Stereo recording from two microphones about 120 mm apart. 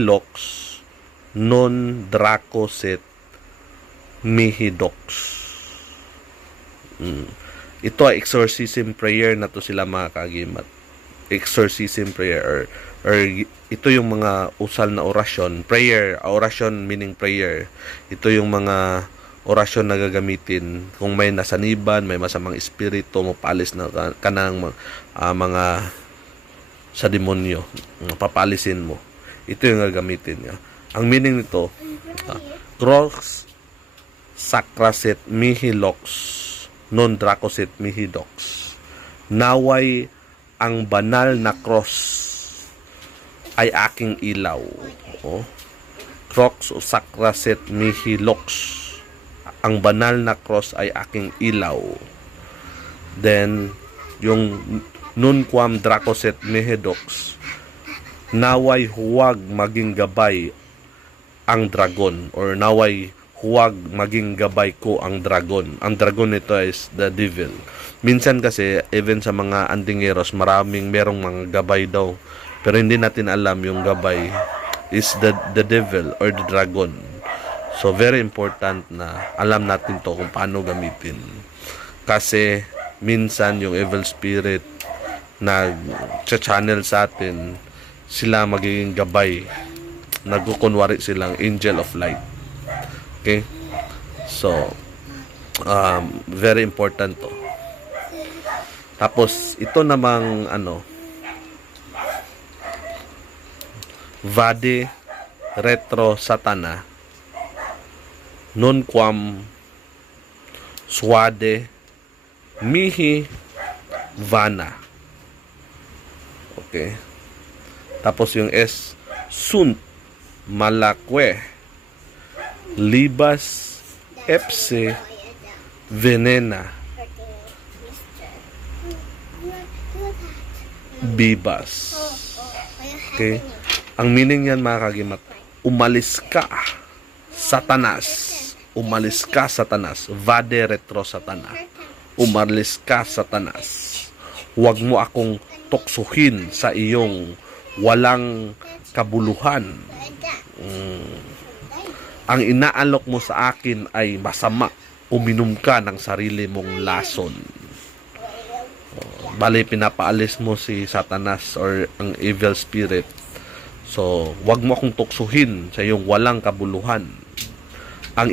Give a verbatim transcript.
Lox non Dracoseth mihi-dox. Mm. Ito ay exorcism prayer na to sila mga kagimat. Exorcism prayer or, or ito yung mga usal na orasyon. Prayer, orasyon meaning prayer. Ito yung mga orasyon na gagamitin kung may nasaniban, may masamang espiritu, mapalis na kanang uh, mga sa demonyo, papalisin mo. Ito yung gagamitin niya. Ang meaning nito, uh, cross sacraseth mihi-lox non Dracoseth mihi-dox. Naway ang banal na cross ay aking ilaw. Oh. Cross sacraseth mihi-lox. Ang banal na cross ay aking ilaw. Then yung nunquam Dracoseth mihi-dox, naway huwag maging gabay ang dragon, or naway huwag maging gabay ko ang dragon. Ang dragon nito is the devil. Minsan kasi, even sa mga andingeros, maraming merong mga gabay daw. Pero hindi natin alam yung gabay is the, the devil or the dragon. So, very important na alam natin to kung paano gamitin. Kasi, minsan yung evil spirit nag-channel sa atin, sila magiging gabay. Nagkukunwari silang angel of light. Okay? So, um, very important to. Tapos, ito namang, ano, Vade retro satana nunquam suade mihi vana. Okay? Tapos yung S, sunt malakwe libas epse venena bibas. Okay? Ang meaning yan mga kagimat, umalis ka Satanas, umalis ka Satanas, vade retro satana, umalis ka Satanas, huwag mo akong tuksuhin sa iyong walang kabuluhan. Mm. Ang inaalok mo sa akin ay masama, uminom ka ng sarili mong lason. Bali, pinapaalis mo si Satanas or ang evil spirit. So, wag mo akong tuksuhin sa iyong walang kabuluhan.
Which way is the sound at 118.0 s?
15° left (ahead or behind).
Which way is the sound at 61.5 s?
10° left (ahead or behind).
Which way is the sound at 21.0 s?
15° left (ahead or behind).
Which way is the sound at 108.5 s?
15° left (ahead or behind).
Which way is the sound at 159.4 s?
5° left (ahead or behind).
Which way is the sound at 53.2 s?
15° left (ahead or behind).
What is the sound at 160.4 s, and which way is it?
Speech, 15° left (ahead or behind).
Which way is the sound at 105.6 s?
5° left (ahead or behind).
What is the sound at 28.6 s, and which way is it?
Speech, 15° left (ahead or behind).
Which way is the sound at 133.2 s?
15° left (ahead or behind).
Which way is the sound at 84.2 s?
5° left (ahead or behind).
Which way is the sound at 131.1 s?
10° left (ahead or behind).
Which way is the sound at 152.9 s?
20° left (ahead or behind).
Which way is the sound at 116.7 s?
15° left (ahead or behind).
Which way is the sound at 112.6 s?
15° left (ahead or behind).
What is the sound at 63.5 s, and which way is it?
Speech, 15° left (ahead or behind).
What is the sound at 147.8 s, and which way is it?
Speech, 20° left (ahead or behind).